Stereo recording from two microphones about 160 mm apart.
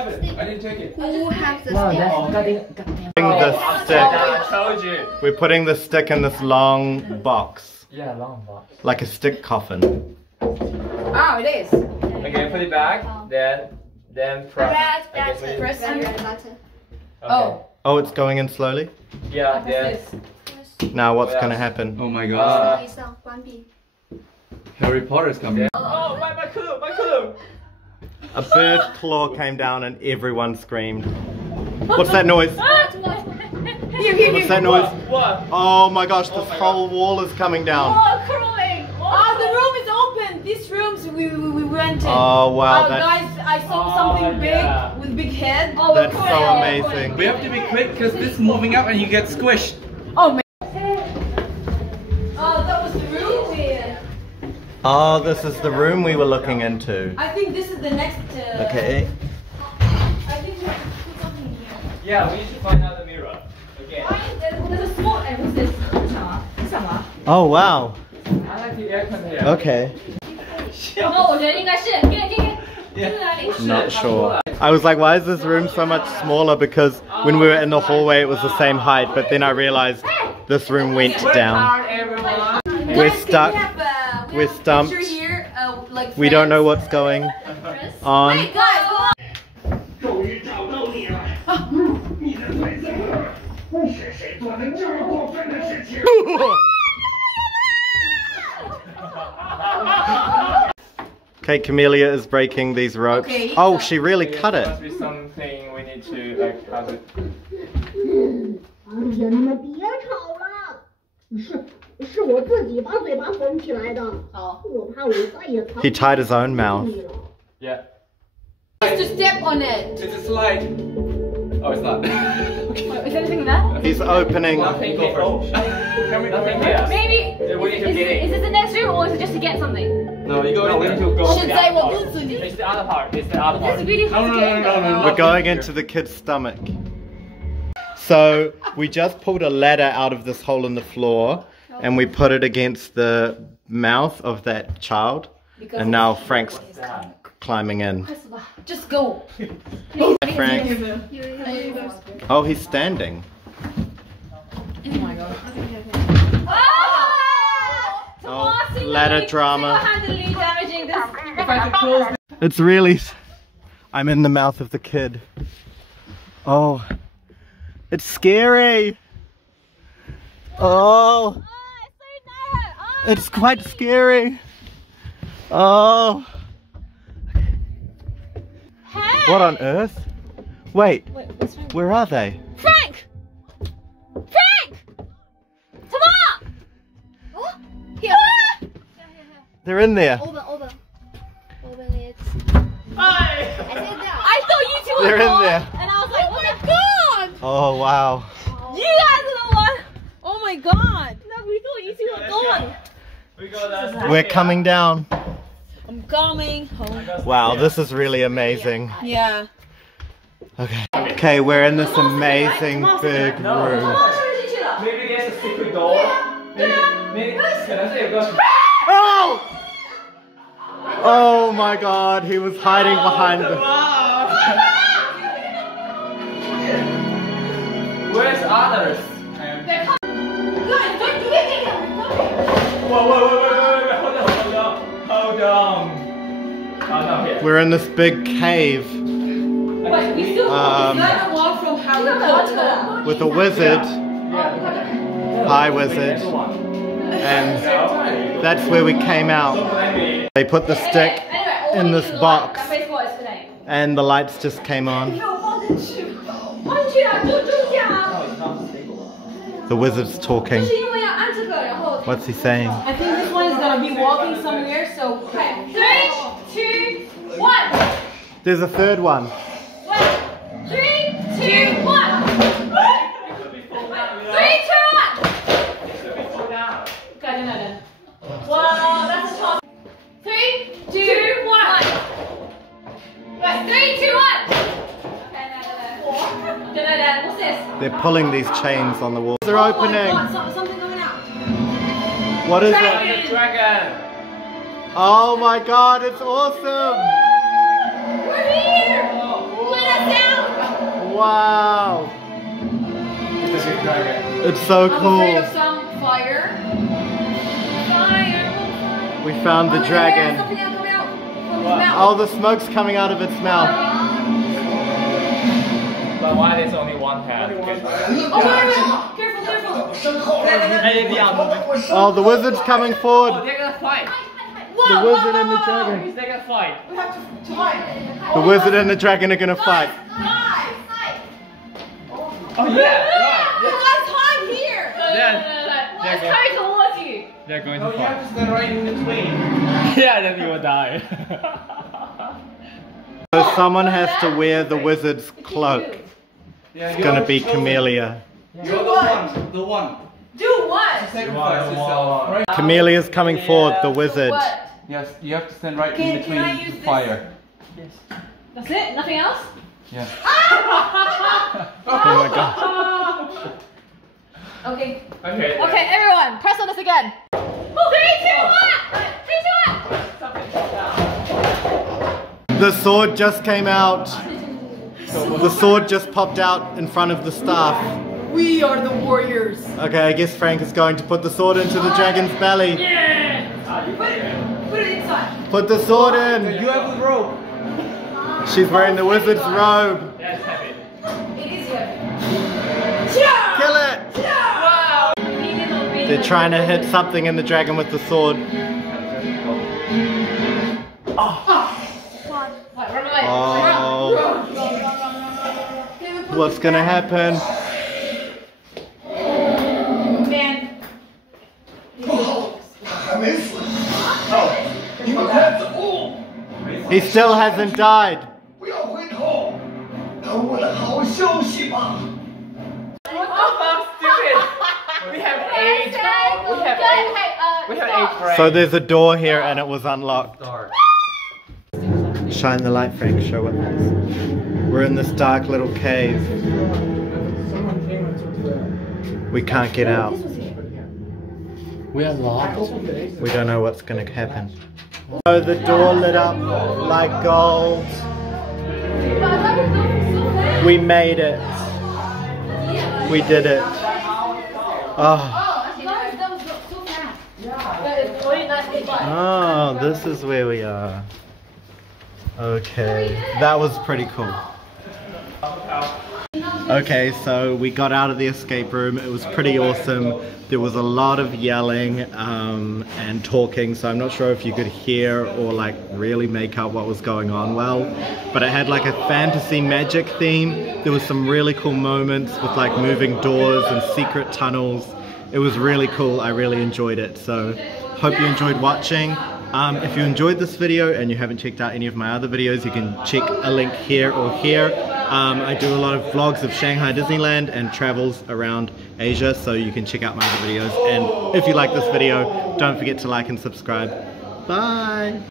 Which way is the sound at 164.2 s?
30° left (ahead or behind).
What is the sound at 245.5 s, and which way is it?
Speech, centre (ahead or behind).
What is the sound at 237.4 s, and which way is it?
Speech, centre (ahead or behind).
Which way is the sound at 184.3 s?
35° right (ahead or behind).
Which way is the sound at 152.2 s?
5° left (ahead or behind).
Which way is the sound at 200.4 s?
35° right (ahead or behind).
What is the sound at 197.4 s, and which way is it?
A man's voice, centre (ahead or behind).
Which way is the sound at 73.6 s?
5° left (ahead or behind).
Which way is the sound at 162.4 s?
5° left (ahead or behind).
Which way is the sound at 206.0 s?
45° right (ahead or behind).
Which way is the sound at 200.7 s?
20° right (ahead or behind).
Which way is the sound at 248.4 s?
5° left (ahead or behind).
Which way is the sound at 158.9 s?
5° left (ahead or behind).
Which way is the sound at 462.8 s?
Centre (ahead or behind).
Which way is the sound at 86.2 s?
Centre (ahead or behind).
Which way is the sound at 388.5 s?
Centre (ahead or behind).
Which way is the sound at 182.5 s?
40° right (ahead or behind).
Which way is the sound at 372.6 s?
5° left (ahead or behind).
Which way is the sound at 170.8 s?
40° left (ahead or behind).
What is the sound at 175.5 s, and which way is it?
Speech, 10° right (ahead or behind).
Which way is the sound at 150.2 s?
5° left (ahead or behind).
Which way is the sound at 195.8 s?
50° right (ahead or behind).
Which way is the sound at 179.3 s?
10° right (ahead or behind).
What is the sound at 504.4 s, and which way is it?
Speech, centre (ahead or behind).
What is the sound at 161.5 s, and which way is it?
Speech, 10° right (ahead or behind).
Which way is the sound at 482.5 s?
Centre (ahead or behind).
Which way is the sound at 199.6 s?
10° right (ahead or behind).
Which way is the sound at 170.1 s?
15° left (ahead or behind).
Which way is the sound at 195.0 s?
Centre (ahead or behind).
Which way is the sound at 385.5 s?
Centre (ahead or behind).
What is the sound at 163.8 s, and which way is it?
Speech, 10° left (ahead or behind).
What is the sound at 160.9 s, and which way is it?
A woman's voice, centre (ahead or behind).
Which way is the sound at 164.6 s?
10° left (ahead or behind).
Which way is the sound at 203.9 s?
Centre (ahead or behind).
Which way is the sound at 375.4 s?
5° left (ahead or behind).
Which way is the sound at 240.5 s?
Centre (ahead or behind).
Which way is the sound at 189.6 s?
Centre (ahead or behind).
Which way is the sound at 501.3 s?
Centre (ahead or behind).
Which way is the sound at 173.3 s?
15° left (ahead or behind).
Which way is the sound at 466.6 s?
5° left (ahead or behind).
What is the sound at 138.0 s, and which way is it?
Speech, centre (ahead or behind).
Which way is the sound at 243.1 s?
5° left (ahead or behind).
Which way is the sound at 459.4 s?
5° right (ahead or behind).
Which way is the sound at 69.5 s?
10° left (ahead or behind).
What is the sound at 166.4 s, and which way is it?
Speech, 15° left (ahead or behind).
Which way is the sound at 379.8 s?
5° left (ahead or behind).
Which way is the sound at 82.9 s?
Centre (ahead or behind).